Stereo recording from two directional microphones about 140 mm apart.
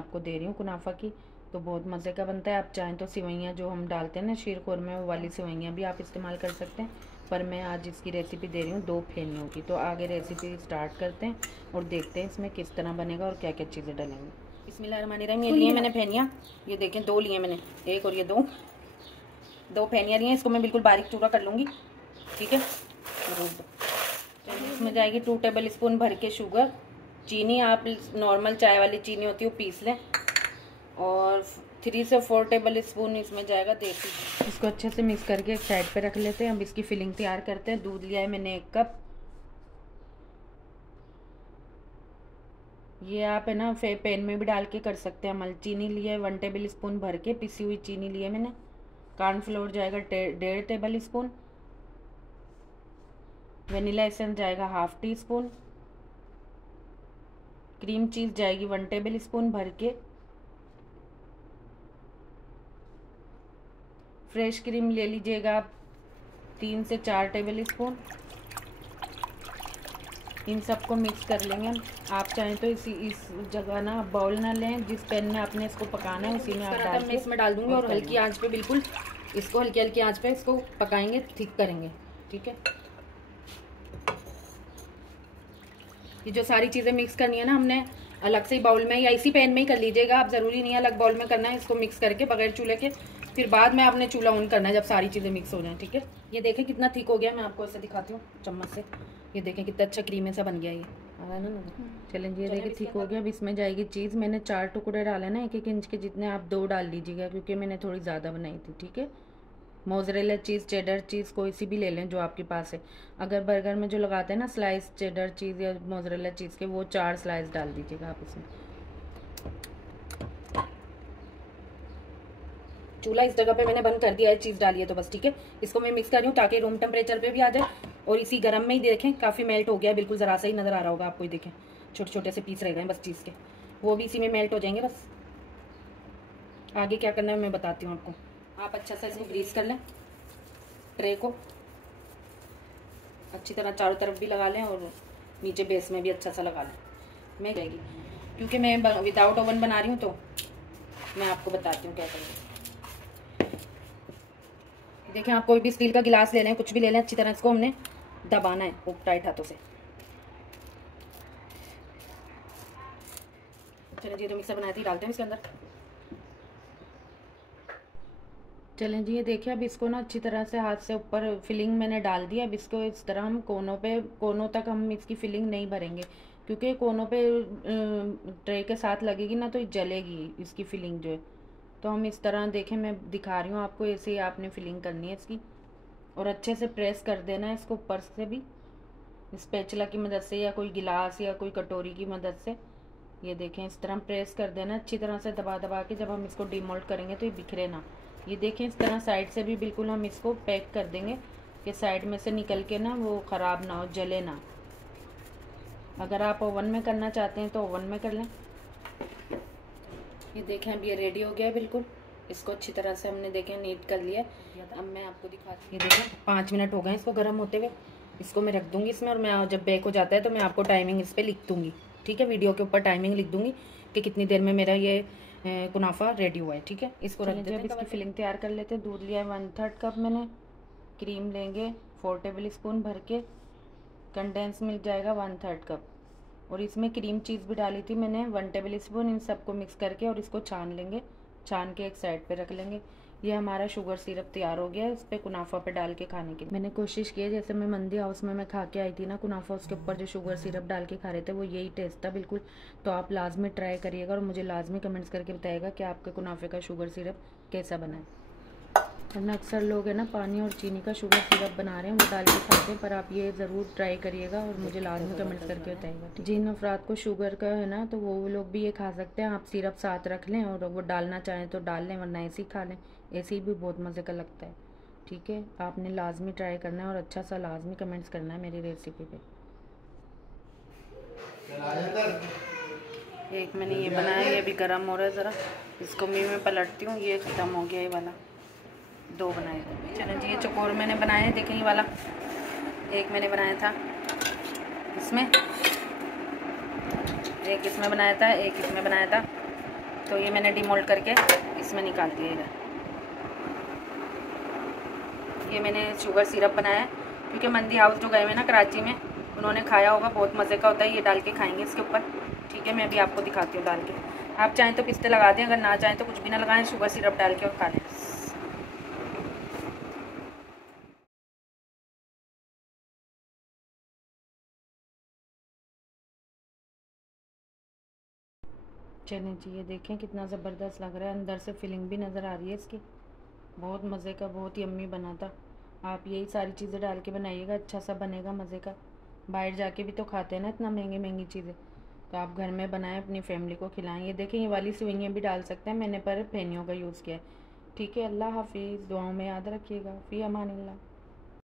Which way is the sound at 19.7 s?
50° left (ahead or behind).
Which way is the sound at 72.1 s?
5° right (ahead or behind).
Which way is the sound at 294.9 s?
15° right (ahead or behind).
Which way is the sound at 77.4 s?
55° left (ahead or behind).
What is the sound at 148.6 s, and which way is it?
A woman's voice, 55° left (ahead or behind).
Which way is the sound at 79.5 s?
65° left (ahead or behind).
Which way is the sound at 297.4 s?
15° right (ahead or behind).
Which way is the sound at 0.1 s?
5° right (ahead or behind).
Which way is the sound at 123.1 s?
35° left (ahead or behind).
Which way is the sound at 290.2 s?
10° right (ahead or behind).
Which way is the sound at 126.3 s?
50° left (ahead or behind).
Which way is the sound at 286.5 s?
10° right (ahead or behind).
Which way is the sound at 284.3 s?
10° right (ahead or behind).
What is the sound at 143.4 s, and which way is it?
Speech, 45° left (ahead or behind).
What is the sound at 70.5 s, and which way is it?
Speech, 10° right (ahead or behind).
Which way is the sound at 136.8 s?
45° left (ahead or behind).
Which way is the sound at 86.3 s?
65° left (ahead or behind).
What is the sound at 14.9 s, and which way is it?
A woman's voice, 50° left (ahead or behind).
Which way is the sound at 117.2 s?
5° right (ahead or behind).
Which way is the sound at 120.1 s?
30° right (ahead or behind).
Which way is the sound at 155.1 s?
60° left (ahead or behind).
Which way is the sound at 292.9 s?
15° right (ahead or behind).